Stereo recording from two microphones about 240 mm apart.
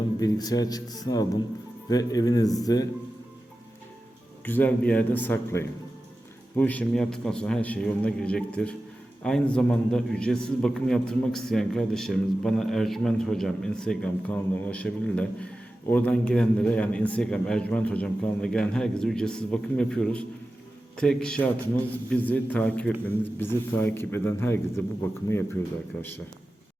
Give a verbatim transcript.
bilgisayar çıktısını alın ve evinizde güzel bir yerde saklayın. Bu işlemi yaptıktan sonra her şey yoluna girecektir. Aynı zamanda ücretsiz bakım yaptırmak isteyen kardeşlerimiz bana Ercüment Hocam Instagram kanalına ulaşabilirler. Oradan gelenlere, yani Instagram Ercüment Hocam kanalına gelen herkese ücretsiz bakım yapıyoruz. Tek şartımız bizi takip etmeniz. Bizi takip eden herkese bu bakımı yapıyoruz arkadaşlar.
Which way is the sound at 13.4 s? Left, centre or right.
Centre.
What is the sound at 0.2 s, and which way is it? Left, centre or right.
Speech, centre.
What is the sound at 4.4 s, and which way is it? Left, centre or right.
A man's voice, centre.